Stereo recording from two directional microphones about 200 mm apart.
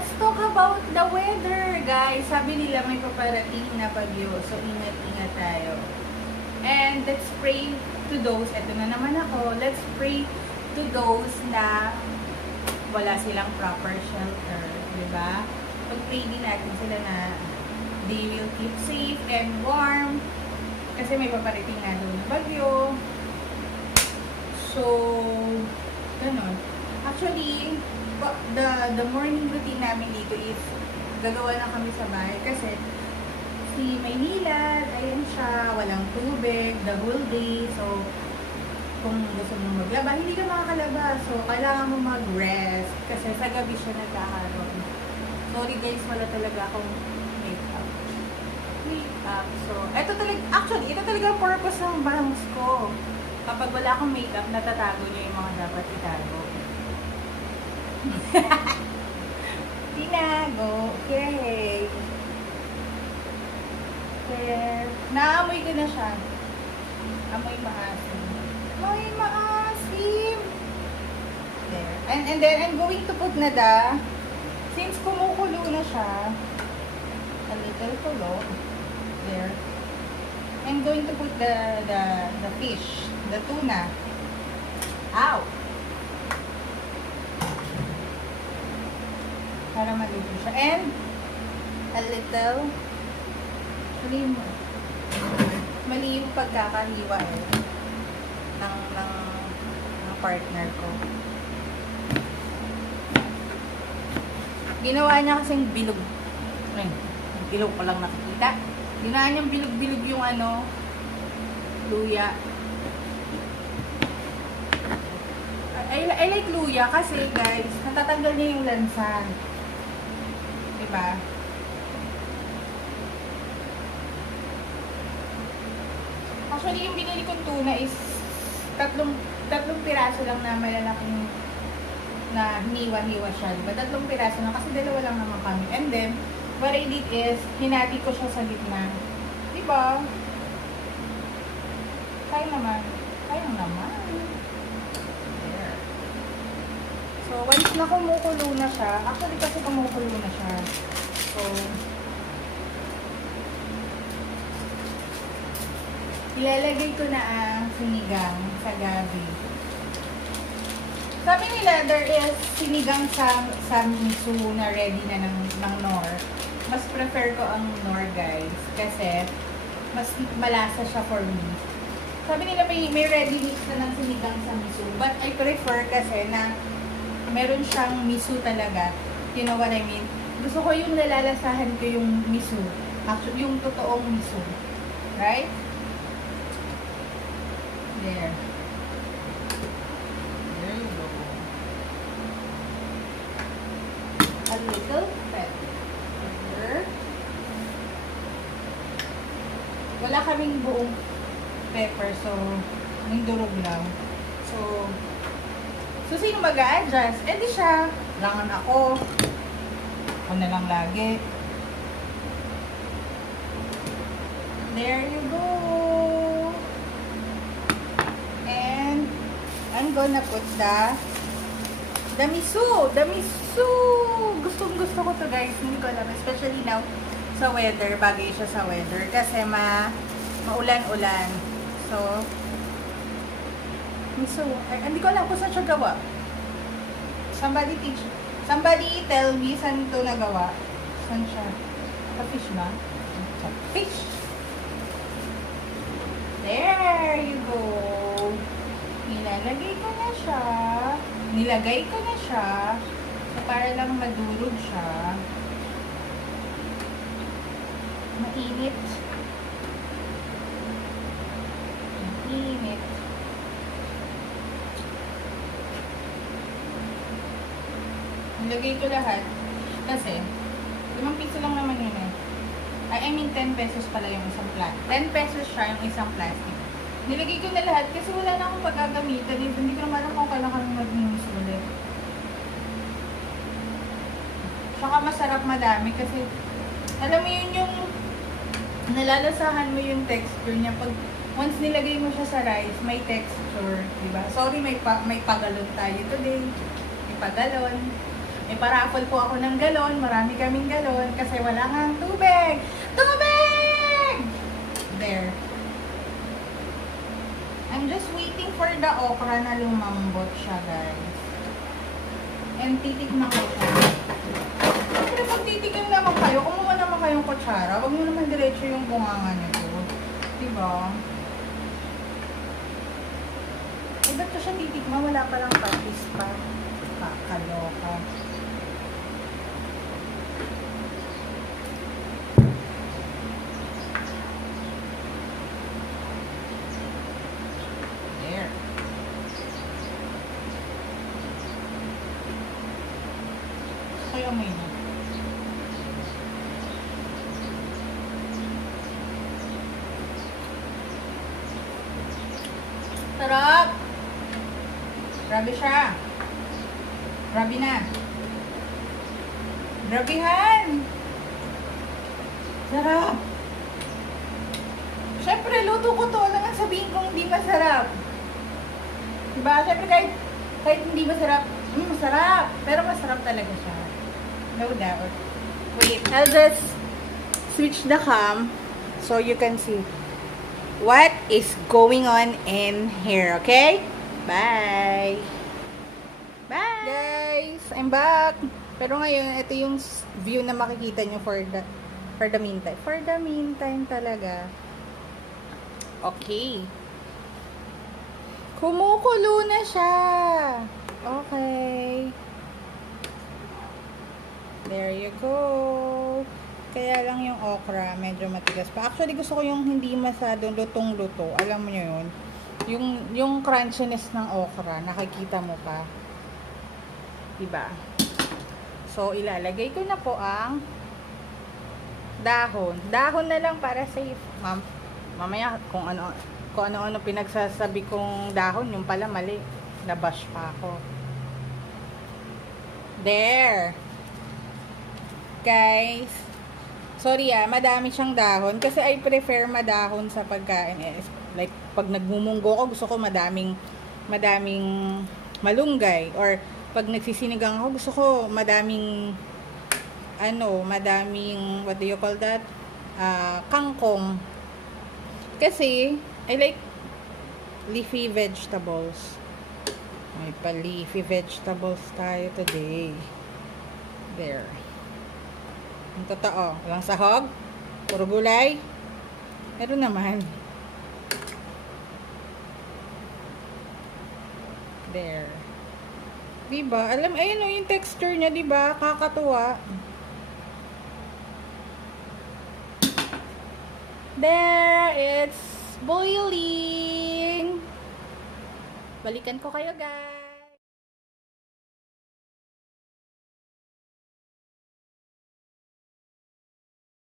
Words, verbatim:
Let's talk about the weather, guys. Sabi nila may paparating na bagyo. So, ingat-ingat tayo. And let's pray to those, eto na naman ako, let's pray to those na wala silang proper shelter. Diba? Pag-pray din natin sila na they will keep safe and warm. Kasi may paparating na doon na bagyo. So, ganun. Actually, the the morning routine namin dito is gagawa na kami sa bahay kasi si Maynila, ayan siya, walang tubig the whole day. So, kung gusto mo maglaba, hindi ka makakalaba. So, kailangan mo mag-rest kasi sa gabi siya nagkakaroon. Sorry guys, wala talaga akong makeup. Makeup. So, ito talaga, actually, ito talaga ang purpose ng bangs ko. Kapag wala akong makeup, natatago niyo yung mga dapat itago. Tinago. Okay. Okay. Naamoy ko na siya. Amoy maasim. Amoy maasim. There. And, and then, I'm going to put na da. Since kumukulo na siya, a little kulo. There. I'm going to put the, the, the fish. The tuna. Ow! Para maluto siya. And a little mali mo. Mali yung pagkakahiwa eh. Ng, ng, ng partner ko. Ginawa niya kasing bilog. Ay, bilog ko lang nakikita. Ginawa niyang bilog-bilog yung ano, luya. I, I like luya kasi guys, natatanggal niya yung lansa. Diba? Actually, yung binili kong tuna is tatlong, tatlong piraso lang na malalaking na hiniwa-hiwa siya. Diba? Tatlong piraso lang kasi dalawa lang naman kami. And then, what I did is, hinati ko siya sa gitna. Diba? Kaya naman. Kaya naman. So, once na kumukulo na siya, actually kasi kumukulo na siya. So, ilalagay ko na ang sinigang sa gabi. Sabi nila, there is sinigang sa, sa miso na ready na ng, ng Knorr. Mas prefer ko ang Knorr, guys, kasi mas malasa siya for me. Sabi nila, may, may ready mix na ng sinigang sa miso. But I prefer kasi na meron siyang miso talaga. You know what I mean? Gusto ko yung nalalasahan ko yung miso. Actually, yung totoong miso. Right? There. There you go. A little pepper. Wala kaming buong pepper, so yung durog lang. So, So, sino mag-a-adjust? Eh, di siya. Langan ako. Ako na lang lagi. There you go. And, I'm gonna put the the miso. The miso. Gustong gusto ko to, guys. Hindi ko alam. Especially now, sa weather. Bagay siya sa weather. Kasi ma maulan-ulan. So, miso. Ay, hindi ko alam kung saan siya gawa. Somebody teach. Somebody tell me saan ito nagawa. Saan siya? Sa fish ba? Sa fish. There you go. Nilalagay ko na siya. Nilagay ko na siya. So, para lang madurog siya. Mainit. Mainit. Nilagay ko lahat. Kasi, limang piso lang naman yun eh. I mean, ten pesos pala yung isang plastic. ten pesos siya yung isang plastic. Nilagay ko na lahat kasi wala na akong pagagamitan. Hindi ko naman alam kung kailan kami mag-news ulit. Saka masarap madami kasi, alam mo yun yung nalalasahan mo yung texture niya. Pag once nilagay mo siya sa rice, may texture, diba? Sorry, may, pa, may pagalon tayo today. May pagalon. May paraffle po ako ng galon. Marami kaming galon kasi wala kang tubig. Tubig! There. I'm just waiting for the okra na lumambot siya, guys. And titikman ko siya. Pero pag titikim naman kayo, kumuha naman kayong kutsara. Huwag mo naman diretso yung bunganga nito. Diba? Eh, ba't ko siya titikman? Wala palang patis pa. Kakaloka. Kaya may na. Sarap! Grabe siya. Grabe na. Grabehan! Sarap! Siyempre, luto ko to. Alam nga sabihin kong hindi masarap. Diba? Siyempre, kahit, kahit hindi masarap, mm, masarap. Pero masarap talaga siya. No doubt. Wait, I'll just switch the cam so you can see what is going on in here, okay? Bye! Bye! Guys, I'm back! Pero ngayon, ito yung view na makikita nyo for the, for the meantime. For the meantime talaga. Okay. Kumukulo na siya! Okay. There you go. Kaya lang yung okra, medyo matigas pa. Actually, gusto ko yung hindi masyadong lutong-luto. Alam mo nyo yun? Yung, yung crunchiness ng okra, nakikita mo pa. Diba? So, ilalagay ko na po ang dahon. Dahon na lang para safe. Ma'am, mamaya, kung ano, kung ano-ano pinagsasabi kong dahon, yung pala mali. Nabash pa ako. There. Guys, sorry ah, madami siyang dahon kasi I prefer madahon sa pagkain. Eh, like, pag nagmumunggo ko, gusto ko madaming madaming malunggay. Or, pag nagsisinigang ako, gusto ko madaming ano, madaming, what do you call that? Uh, kangkong. Kasi, I like leafy vegetables. May pa leafy vegetables tayo today. There. Ang totoo. Walang sahog. Puro gulay. Meron naman. There. Diba? Alam, ayun o, yung texture niya, diba? Kakatuwa. There. It's boiling. Balikan ko kayo, guys.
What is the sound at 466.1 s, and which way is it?
Speech, 35° right (ahead or behind).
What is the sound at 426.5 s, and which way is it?
Speech, 15° right (ahead or behind).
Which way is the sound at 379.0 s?
Centre (ahead or behind).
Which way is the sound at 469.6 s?
30° right (ahead or behind).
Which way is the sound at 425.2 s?
Centre (ahead or behind).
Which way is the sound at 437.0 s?
25° right (ahead or behind).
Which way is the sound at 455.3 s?
30° right (ahead or behind).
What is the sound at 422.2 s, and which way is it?
Speech, centre (ahead or behind).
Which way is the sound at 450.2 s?
35° right (ahead or behind).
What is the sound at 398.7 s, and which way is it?
Speech, 20° right (ahead or behind).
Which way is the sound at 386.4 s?
5° right (ahead or behind).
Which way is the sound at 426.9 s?
Centre (ahead or behind).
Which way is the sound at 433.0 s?
25° right (ahead or behind).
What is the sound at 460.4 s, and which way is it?
Speech, 35° right (ahead or behind).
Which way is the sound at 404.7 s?
25° right (ahead or behind).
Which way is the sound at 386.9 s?
15° right (ahead or behind).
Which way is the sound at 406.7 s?
30° right (ahead or behind).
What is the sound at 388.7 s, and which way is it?
A woman's voice, 20° right (ahead or behind).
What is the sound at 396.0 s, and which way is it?
A woman's voice, centre (ahead or behind).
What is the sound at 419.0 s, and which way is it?
Speech, 10° right (ahead or behind).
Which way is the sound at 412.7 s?
25° right (ahead or behind).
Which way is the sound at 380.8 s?
Centre (ahead or behind).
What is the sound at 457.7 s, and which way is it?
Speech, 35° right (ahead or behind).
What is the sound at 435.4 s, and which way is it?
A woman's voice, 30° right (ahead or behind).